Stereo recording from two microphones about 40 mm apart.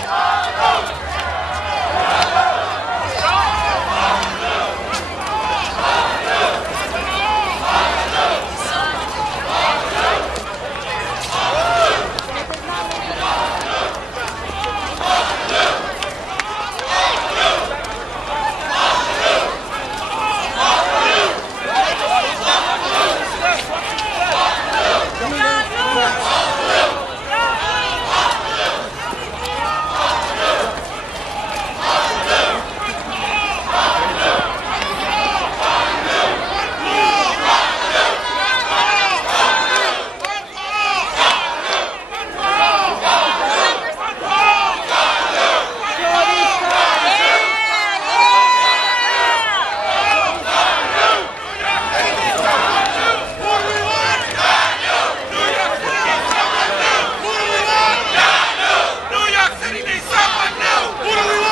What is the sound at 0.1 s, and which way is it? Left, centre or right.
Crowd, centre.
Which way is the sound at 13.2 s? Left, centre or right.
Centre.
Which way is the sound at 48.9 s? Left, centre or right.
Left.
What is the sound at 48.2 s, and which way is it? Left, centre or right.
Crowd, centre.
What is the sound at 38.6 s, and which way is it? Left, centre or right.
Run, left.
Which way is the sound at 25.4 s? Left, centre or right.
Centre.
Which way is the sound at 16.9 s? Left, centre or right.
Centre.